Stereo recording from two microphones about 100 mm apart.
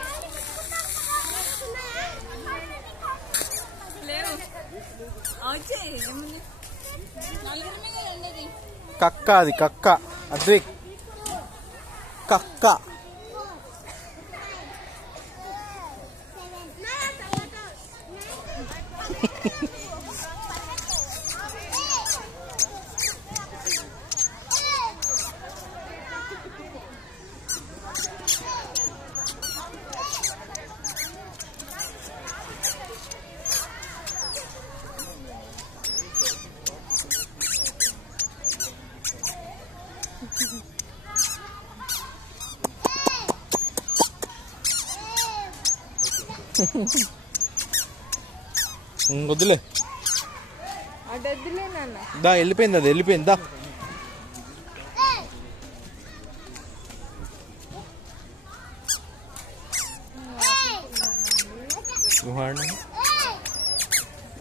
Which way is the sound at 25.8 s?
Centre (ahead or behind).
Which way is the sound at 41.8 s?
40° left (ahead or behind).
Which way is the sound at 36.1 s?
10° left (ahead or behind).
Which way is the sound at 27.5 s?
30° left (ahead or behind).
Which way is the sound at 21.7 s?
25° left (ahead or behind).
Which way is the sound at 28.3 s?
50° left (ahead or behind).